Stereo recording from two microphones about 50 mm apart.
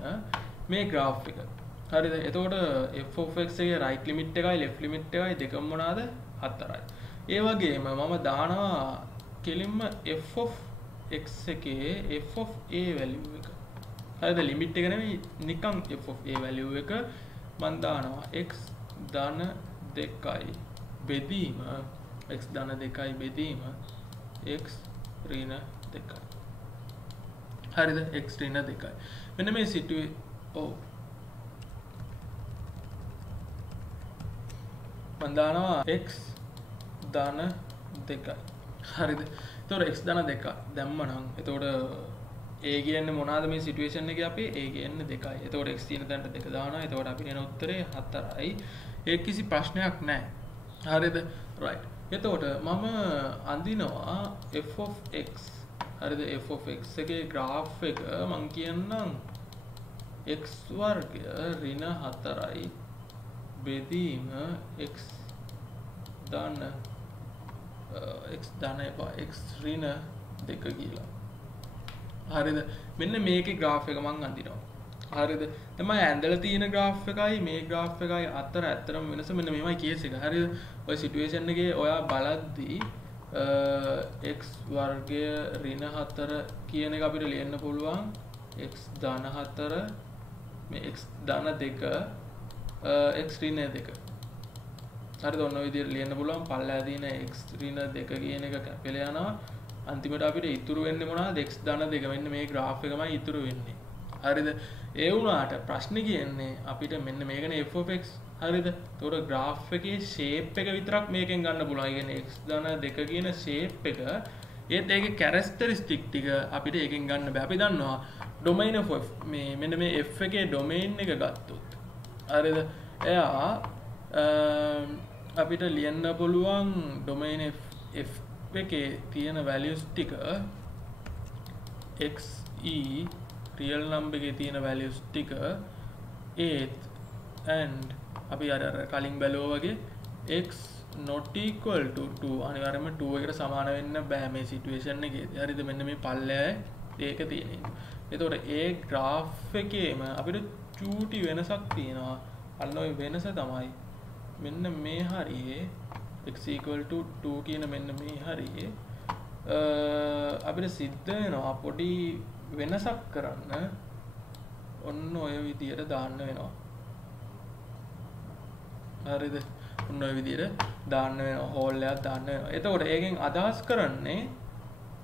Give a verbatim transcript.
මේ graph එක. හරිද? එතකොට f of x එකේ right limit එකයි left limit එකයි දෙකම මොනවාද? හතරයි. ඒ වගේම මම දානවා කෙලින්ම f of x එකේ f of a value එක. හරිද? limit එක නෙමෙයි නිකන් f of a value එක මම දානවා x ධන දෙකයි බෙදීම x ධන දෙකයි බෙදීම x ඍණ දෙකයි. හරිද? x ඍණ දෙකයි. මෙන්න මේ සිටුවේ ඔව් මම දානවා x ධන දෙකයි. හරිද? එතකොට x ධන දෙක දැම්ම නම් එතකොට a කියන්නේ මොනවාද මේ සිටුේෂන් එකේ අපි a කියන්නේ දෙකයි. එතකොට x තියෙන තැනට දෙක දානවා. එතකොට අපි දෙන උත්තරේ හතරයි. ඒක කිසි ප්‍රශ්නයක් නැහැ. හරිද? right. එතකොට මම අඳිනවා f of x. හරිද? f of x එකේ graph එක මම කියන්නම් x වර්ගය ඍණ හතරයි බෙදීම x ධන x ධන එපා x ඍණ දෙක කියලා. හරිද? මෙන්න මේකේ graph එක මම අඳිනවා. හරිද? දැන් මම ඇඳලා තියෙන graph එකයි මේ graph එකයි අතර ඇත්තටම වෙනස මෙන්න මේමයි case එක. හරිද? ඔය situation එකේ ඔයා බලද්දී x වර්ගය ඍණ හතර කියන එක අපිට ලියන්න පුළුවන් x ධන හතර මේ x ධන දෙක x ඍණ දෙක. හරිද? ඔන්න ඔය විදිහට ලියන්න පුළුවන්. පල්ලෙහා තියෙන x ඍණ දෙක කියන එක කැපෙලා යනවා. අන්තිමට අපිට ඉතුරු වෙන්නේ මොනවද? x ධන දෙක. මෙන්න මේ graph එකමයි ඉතුරු වෙන්නේ. හරිද? ඒ වුණාට ප්‍රශ්නේ කියන්නේ අපිට මෙන්න මේකනේ f of x. හරිද? ඒතකොට graph එකේ shape එක විතරක් මේකෙන් ගන්න පුළුවන්. ඒ කියන්නේ x ධන දෙක කියන shape එක ඒත් ඒකේ characteristic ටික අපිට ඒකෙන් ගන්න බෑ. අපි දන්නවා domain of f මේ මෙන්න මේ f එකේ domain එක ගත්තොත්. හරිද? එයා අපිට ලියන්න පුළුවන් domain f f එකේ තියෙන values ටික x e real number එකේ තියෙන values ටික eight and අපි අර කලින් බැලුවා වගේ x not equal to two අනිවාර්යයෙන්ම two එකට සමාන වෙන්න බෑ මේ situation එකේදී. හරිද? මෙන්න මේ පල්ලෙහායි ඒක තියෙන්නේ. එතකොට ඒ graph එකේම අපිට චූටි වෙනසක් තියෙනවා. අන්න ඔය වෙනස තමයි මෙන්න මේ හරියේ x equal to two කියන මෙන්න මේ හරියේ අපිට සිද්ධ වෙනවා පොඩි වෙනසක් කරන්න. ඔන්න ඔය විදියට දාන්න වෙනවා. හරිද? ඔන්න ඔය විදියට දාන්න වෙනවා. හෝල් එකක් දාන්න වෙනවා. එතකොට ඒකෙන් අදහස් කරන්නේ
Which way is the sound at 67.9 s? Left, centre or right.
Centre.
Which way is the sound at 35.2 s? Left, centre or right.
Centre.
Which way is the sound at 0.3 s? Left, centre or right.
Centre.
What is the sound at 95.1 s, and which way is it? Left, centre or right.
A man's voice, centre.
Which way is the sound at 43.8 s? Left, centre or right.
Centre.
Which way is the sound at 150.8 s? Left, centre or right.
Centre.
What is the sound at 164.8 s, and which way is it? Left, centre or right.
Speech, centre.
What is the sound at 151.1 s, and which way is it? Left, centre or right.
Speech, centre.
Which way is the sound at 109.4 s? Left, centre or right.
Centre.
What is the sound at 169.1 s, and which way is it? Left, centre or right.
Speech, centre.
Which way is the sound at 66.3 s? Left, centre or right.
Centre.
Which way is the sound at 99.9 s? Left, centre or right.
Centre.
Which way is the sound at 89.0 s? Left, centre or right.
Centre.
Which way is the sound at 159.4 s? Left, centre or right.
Centre.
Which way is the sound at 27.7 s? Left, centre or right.
Centre.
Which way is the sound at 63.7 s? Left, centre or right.
Centre.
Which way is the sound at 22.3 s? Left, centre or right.
Centre.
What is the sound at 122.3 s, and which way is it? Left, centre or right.
Speech, centre.